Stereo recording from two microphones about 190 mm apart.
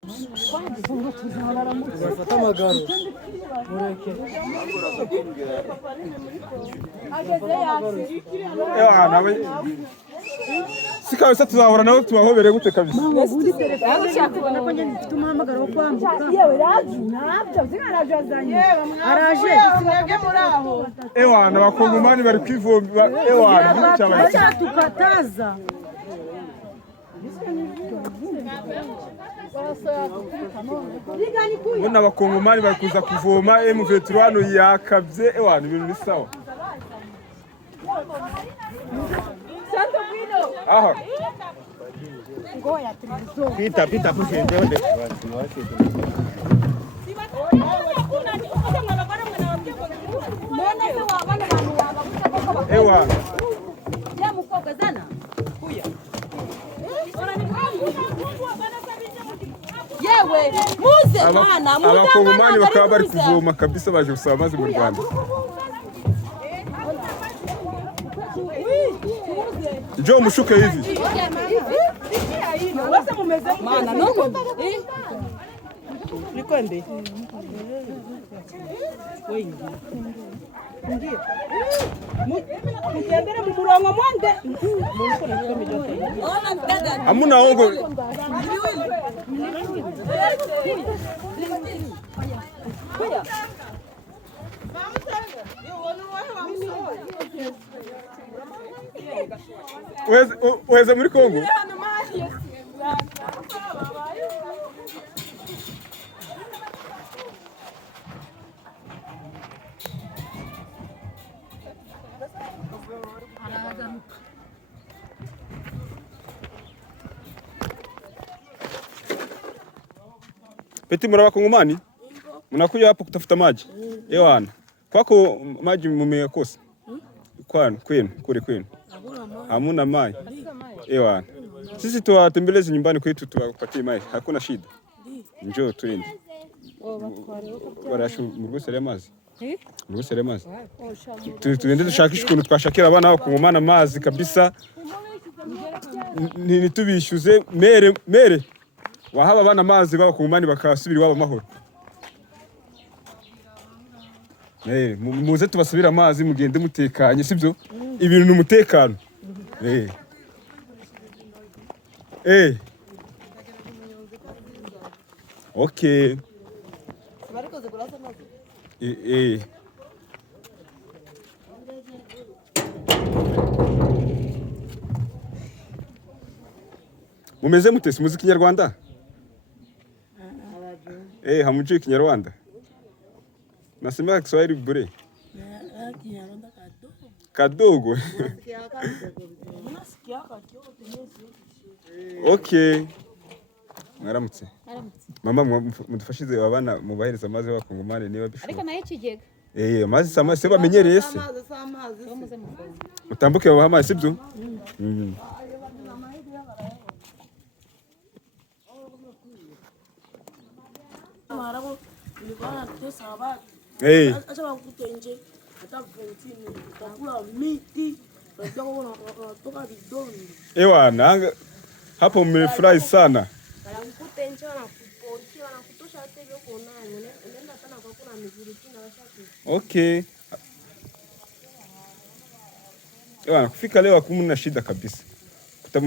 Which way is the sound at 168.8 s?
90° left.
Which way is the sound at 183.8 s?
75° left (ahead or behind).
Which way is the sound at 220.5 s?
90° left.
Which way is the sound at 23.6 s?
55° left (ahead or behind).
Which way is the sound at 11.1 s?
65° left (ahead or behind).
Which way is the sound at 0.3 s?
50° left (ahead or behind).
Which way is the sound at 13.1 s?
30° left (ahead or behind).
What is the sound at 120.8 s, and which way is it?
Speech, 80° left.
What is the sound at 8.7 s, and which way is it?
Speech, 65° left (ahead or behind).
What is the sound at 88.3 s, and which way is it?
Speech, 20° left (ahead or behind).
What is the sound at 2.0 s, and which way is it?
Speech, 75° left (ahead or behind).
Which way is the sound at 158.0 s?
85° left.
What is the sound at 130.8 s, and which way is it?
Speech, 90° left.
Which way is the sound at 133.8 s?
75° left (ahead or behind).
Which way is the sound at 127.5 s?
90° left.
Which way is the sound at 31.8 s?
60° left (ahead or behind).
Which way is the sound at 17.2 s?
50° left (ahead or behind).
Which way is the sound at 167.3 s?
25° left (ahead or behind).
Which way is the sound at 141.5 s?
80° left.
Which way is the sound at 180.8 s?
75° left (ahead or behind).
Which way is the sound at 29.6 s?
50° left (ahead or behind).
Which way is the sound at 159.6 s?
85° left.